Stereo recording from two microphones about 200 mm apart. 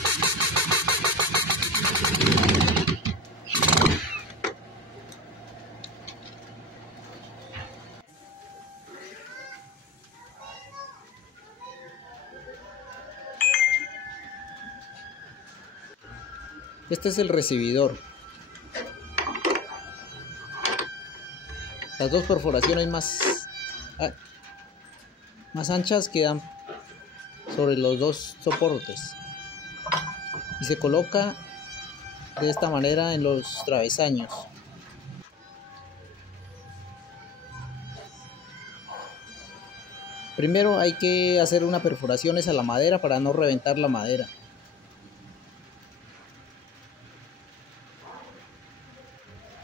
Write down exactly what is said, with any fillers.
Este es el recibidor. Las dos perforaciones más, más anchas quedan sobre los dos soportes. Y se coloca de esta manera en los travesaños. Primero hay que hacer una perforación a la madera para no reventar la madera.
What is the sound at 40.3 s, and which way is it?
Speech, 20° left (ahead or behind).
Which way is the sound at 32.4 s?
20° left (ahead or behind).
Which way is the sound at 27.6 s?
20° left (ahead or behind).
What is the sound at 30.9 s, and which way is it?
Speech, 20° left (ahead or behind).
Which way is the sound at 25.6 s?
25° left (ahead or behind).